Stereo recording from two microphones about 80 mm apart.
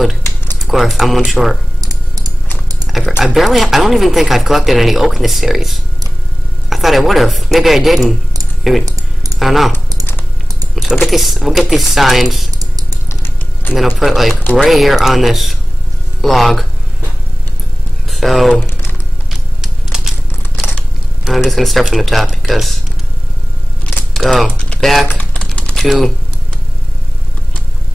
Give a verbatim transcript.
Of course, I'm one short. I, I barely, I don't even think I've collected any oak in this series. I thought I would have. Maybe I didn't. Maybe, I don't know. So we'll get these, we'll get these signs, and then I'll put like right here on this log. So I'm just gonna start from the top because go back to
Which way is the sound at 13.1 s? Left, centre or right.
Left.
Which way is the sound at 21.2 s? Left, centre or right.
Centre.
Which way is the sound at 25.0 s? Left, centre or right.
Left.